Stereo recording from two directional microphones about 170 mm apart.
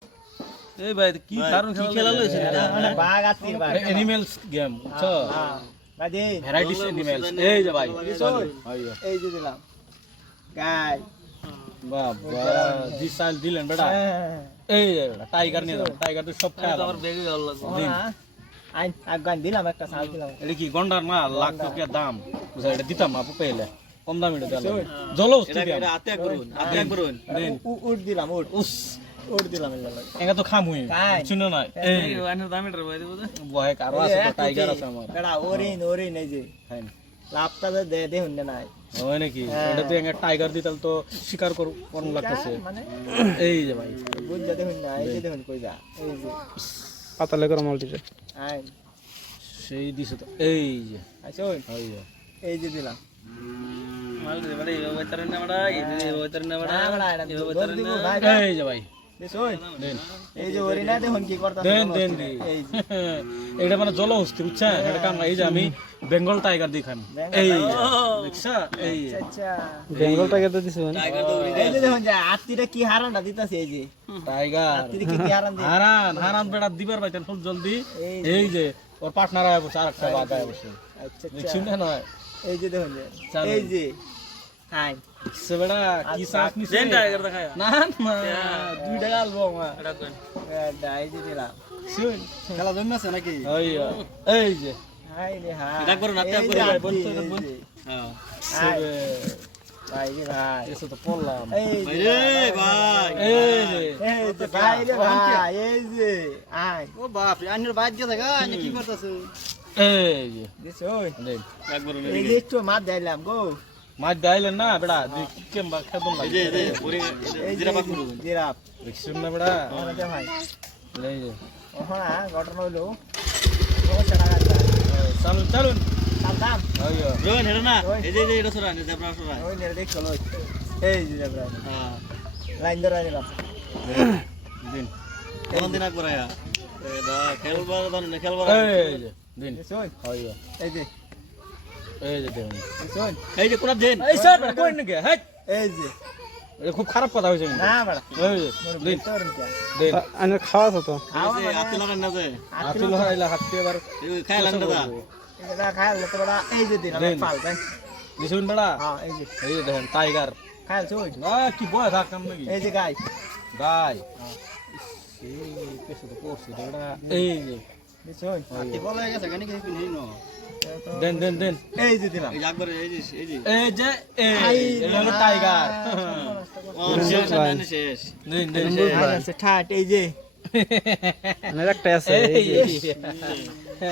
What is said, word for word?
এই ভাই কি দারুণ খেলা হইছে এটা বাঘ আছে ভাই অ্যানিমালস গেম বুঝছো হ্যাঁ ভাই দে ভ্যারাইটিস অ্যানিমালস এই যে ভাই এই যে দিলাম গাই বাবা দিশাল দিলেন বেটা এই টাইগার নিয়ে দাও টাইগার তো সব খায় আমার বেগে ভালো লাগছে আই আগান দিলাম একটা সাল দিলাম এটা কি গন্ডার না লাখ টাকা দাম বুঝা এটা দিতাম আপু পেলে কম দামে এটা দিলাম জলস্তি এটা আতে করুন আতে করুন উট দিলাম উট উস উট দিলাম এঙ্গা তো খাম হই শুনো না এই আনের দামেটার ভাই দেব বয় কারো আছে তো টাইগার আছে আমার বেটা ওরিন ওরিন এই যে খাইন লাভটা দে দে হুন্ডে নাই হয় নাকি এটা তো এঙ্গা টাইগার দিতাল তো শিকার কর কোন লাগতেছে মানে এই যে ভাই বুঝ যাতে হুন্ডে এই যে দেখুন কই যা এই যে পাতালে করে মাল দিছে আই সেই দিছে তো এই যে আচ্ছা ওই এই যে দিলাম মাল দে বড় এই ওইতারে না বড় এই যে ওইতারে না বড় এই ওইতারে না এই যে ভাই দেন দেন এই যে ওরিনা দেখুন কি করতাছে দেন দেন এই এটা মানে জল হস্তি বুঝছা এটা কাম এই যে আমি বেঙ্গল টাইগার দেখাম এই দেখছা এই আচ্ছা বেঙ্গল টাইগার তো দিছে টাইগার তো এই যে দেখুন যা আত্তিটা কি হারানটা দিতাছে এই যে টাইগার আত্তিটা কি হারান দি হারান হারান বেটা দিবার বাইতেন খুব জলদি এই যে ওর পার্টনার আয় বসে আরেকটা বাদ আয় বসে আচ্ছা দেখছিস না নয় এই যে দেখুন এই যে হাই সেবেড়া কি সাথ নিছে দেন টাইগার দেখায় না না দুই টাকা আলবো মা এটা কোন ডাই যে দিলাম শুন খেলা জন্য আছে নাকি ওই এই যে হাই রে হাই এটা করুন আপনি করে বল তো বল হ্যাঁ সেবে ভাই রে ভাই এসে তো পড়লাম এই রে ভাই এই রে এই যে ভাই রে ভাই এই যে আই ও বাপ রে আন্নের বাইক দিয়ে দেখা আনি কি করতেছ এই যে দিছ ওই দেন একবার এই যে একটু মাছ দিলাম গো মাছ দিলেন না বেটা কেম বা খেদন লাগে এই যে পুরি জিরাফ করুন জিরাফ দেখছুন না বেটা ওটা ভাই এই যে ওহা ঘটনা হলো ও সেটা গাছা চলুন চলুন দাম আইয়ো রোন হেড না এই যে এটা সরা নে জেব্রা সরা ওই নে দেখ চলো এই যে জেব্রা হ্যাঁ লাইন ধরে নিলাম দিন কোন দিন আগ পড়ায়া এটা খেলবার দান খেলবার এই যে দিন শুন আইয়ো এই যে এই যে দেন শুন এই যে কোন দেন এই স্যার বেটা কোন গে হেট এই যে এটা খুব খারাপ কথা হইছে না বেটা এই যে দিন দিন আনে খাওয়া তো খাওয়া আতিল না যে আতিল হইলা হাতে এবার খাইলাম দাদা এটা খাইল তো বড় এই যে দিন আমি পাল দেন দিছুন বড় হ্যাঁ এই যে এই যে দেখেন টাইগার খাইল ছই না কি বয় থাকতাম নাকি এই যে গাই গাই এই কেসে তো পড়ছে বড় এই যে দিছুন আতি বলে গেছে গানি কি নেই ন দেন দেন দেন এই যে দিলাম এই একবার এই যে এই যে এই যে এই হলো টাইগার ও শেষ শেষ দেন দেন শেষ ঠাট এই যে আরেকটা আছে এই যে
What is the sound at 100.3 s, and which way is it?
A man's voice, 30° left (ahead or behind).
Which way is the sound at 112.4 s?
30° left (ahead or behind).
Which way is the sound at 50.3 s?
20° left (ahead or behind).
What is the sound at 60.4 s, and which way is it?
A man's voice, 25° left (ahead or behind).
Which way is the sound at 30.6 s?
40° left (ahead or behind).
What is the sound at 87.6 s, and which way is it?
A man's voice, 15° left (ahead or behind).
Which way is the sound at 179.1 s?
40° left (ahead or behind).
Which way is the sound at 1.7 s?
45° left (ahead or behind).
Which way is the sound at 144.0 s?
25° left (ahead or behind).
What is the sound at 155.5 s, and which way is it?
A man's voice, 20° left (ahead or behind).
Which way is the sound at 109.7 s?
25° left (ahead or behind).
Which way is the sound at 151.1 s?
25° left (ahead or behind).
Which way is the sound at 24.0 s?
25° left (ahead or behind).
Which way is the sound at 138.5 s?
20° left (ahead or behind).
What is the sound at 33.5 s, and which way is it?
Speech, 25° left (ahead or behind).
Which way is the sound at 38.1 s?
20° left (ahead or behind).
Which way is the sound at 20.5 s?
20° left (ahead or behind).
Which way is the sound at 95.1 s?
35° left (ahead or behind).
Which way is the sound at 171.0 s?
25° left (ahead or behind).